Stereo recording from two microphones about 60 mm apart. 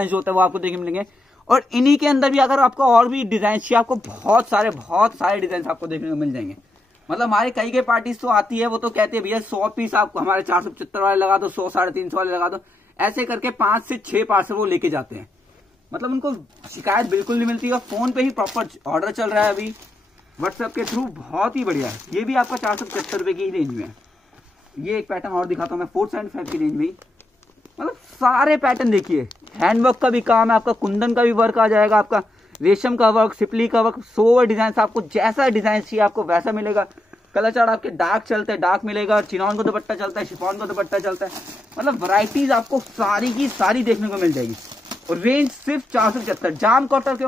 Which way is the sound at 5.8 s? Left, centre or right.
Right.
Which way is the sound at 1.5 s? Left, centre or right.
Centre.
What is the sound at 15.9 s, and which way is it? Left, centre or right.
Speech, right.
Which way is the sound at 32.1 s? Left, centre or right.
Centre.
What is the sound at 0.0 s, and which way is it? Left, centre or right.
Speech, right.